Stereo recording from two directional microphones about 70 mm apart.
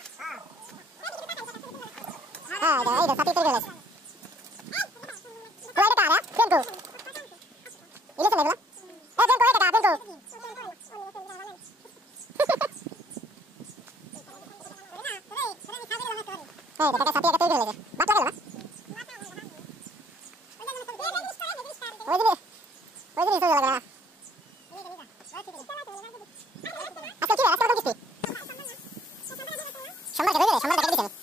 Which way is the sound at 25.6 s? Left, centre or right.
Left.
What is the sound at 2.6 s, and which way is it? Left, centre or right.
Speech, right.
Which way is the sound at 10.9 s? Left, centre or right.
Left.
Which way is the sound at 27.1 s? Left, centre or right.
Right.